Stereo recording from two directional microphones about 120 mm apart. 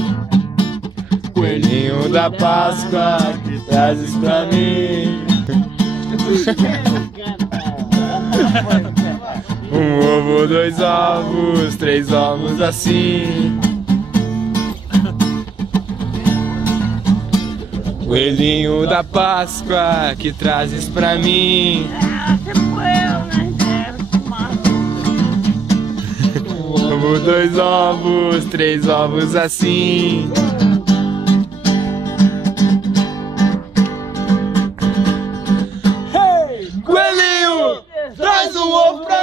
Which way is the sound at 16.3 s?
15° left (ahead or behind).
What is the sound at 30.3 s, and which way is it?
Music, 40° left (ahead or behind).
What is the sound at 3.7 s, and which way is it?
Music, 10° left (ahead or behind).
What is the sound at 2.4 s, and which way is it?
Music, 15° left (ahead or behind).